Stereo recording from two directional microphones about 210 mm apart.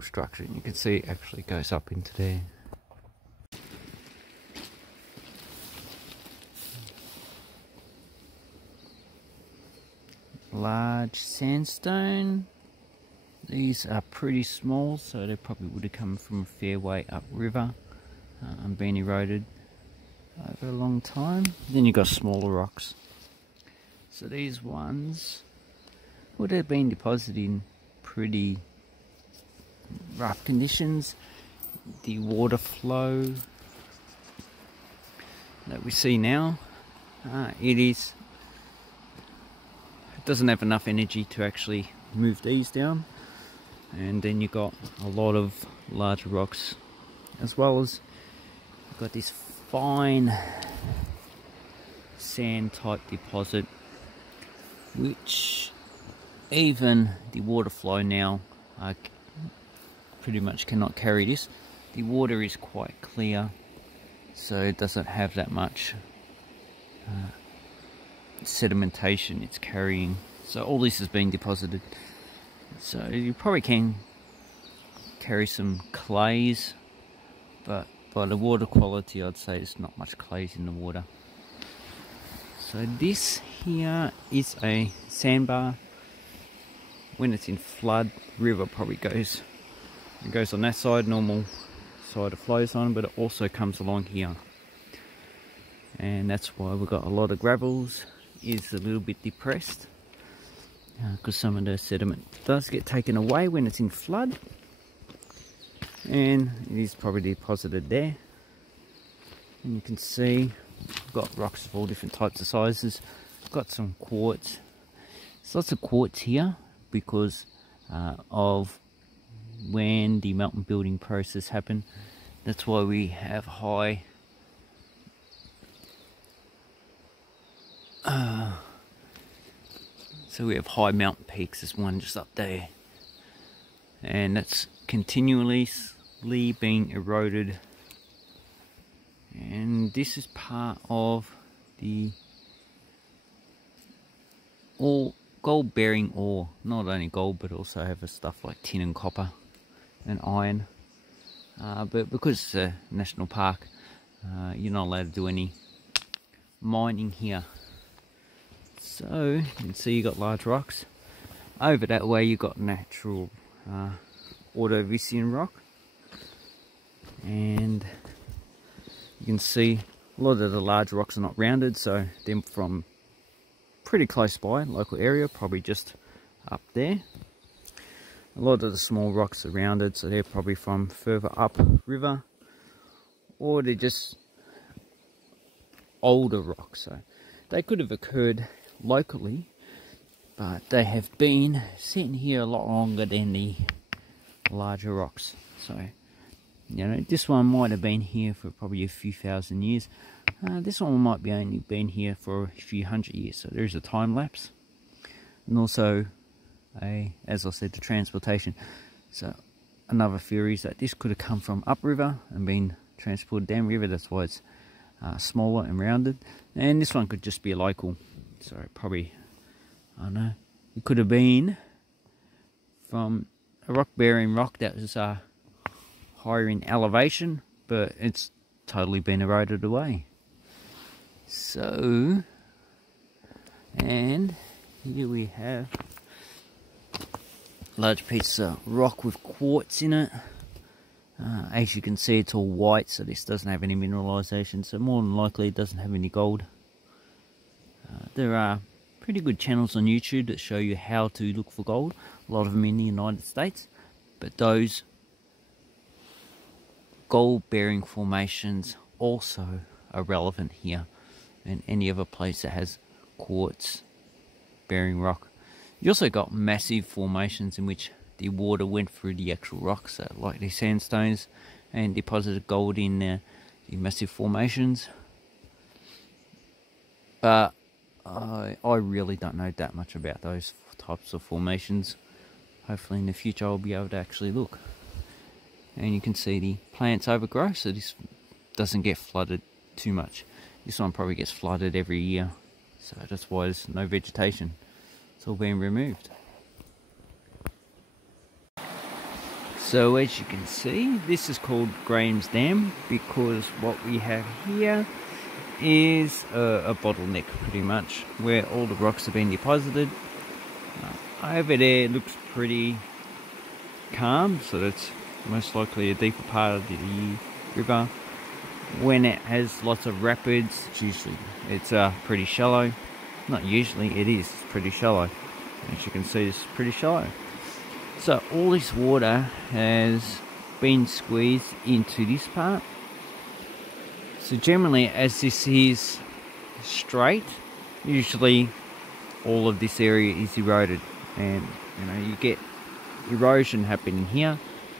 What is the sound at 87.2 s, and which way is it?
Speech, centre (ahead or behind).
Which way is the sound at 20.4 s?
15° right (ahead or behind).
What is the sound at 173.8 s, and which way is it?
Speech, 15° right (ahead or behind).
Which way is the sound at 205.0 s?
15° right (ahead or behind).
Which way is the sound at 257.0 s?
10° right (ahead or behind).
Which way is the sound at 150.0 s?
15° left (ahead or behind).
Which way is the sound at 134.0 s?
5° right (ahead or behind).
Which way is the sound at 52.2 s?
10° right (ahead or behind).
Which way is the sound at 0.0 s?
15° right (ahead or behind).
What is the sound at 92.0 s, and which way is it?
Speech, 10° left (ahead or behind).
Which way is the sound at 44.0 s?
Centre (ahead or behind).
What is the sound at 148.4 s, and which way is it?
Speech, 5° right (ahead or behind).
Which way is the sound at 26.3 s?
10° right (ahead or behind).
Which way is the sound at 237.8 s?
5° right (ahead or behind).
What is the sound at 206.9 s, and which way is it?
Speech, 10° right (ahead or behind).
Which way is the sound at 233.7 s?
20° right (ahead or behind).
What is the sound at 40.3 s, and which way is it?
Speech, 5° right (ahead or behind).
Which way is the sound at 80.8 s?
10° left (ahead or behind).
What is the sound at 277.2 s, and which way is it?
Speech, centre (ahead or behind).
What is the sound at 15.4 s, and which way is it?
Speech, 5° right (ahead or behind).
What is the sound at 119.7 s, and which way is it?
Speech, 5° right (ahead or behind).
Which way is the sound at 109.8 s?
15° right (ahead or behind).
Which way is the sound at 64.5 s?
15° right (ahead or behind).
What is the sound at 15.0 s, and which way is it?
Speech, 25° right (ahead or behind).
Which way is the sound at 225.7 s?
10° right (ahead or behind).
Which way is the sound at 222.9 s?
5° right (ahead or behind).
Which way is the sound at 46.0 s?
Centre (ahead or behind).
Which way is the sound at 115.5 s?
10° right (ahead or behind).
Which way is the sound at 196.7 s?
5° right (ahead or behind).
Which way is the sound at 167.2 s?
5° right (ahead or behind).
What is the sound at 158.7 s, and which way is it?
Speech, centre (ahead or behind).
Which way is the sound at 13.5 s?
20° right (ahead or behind).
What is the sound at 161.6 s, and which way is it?
Speech, 5° right (ahead or behind).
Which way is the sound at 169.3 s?
10° right (ahead or behind).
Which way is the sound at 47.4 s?
15° right (ahead or behind).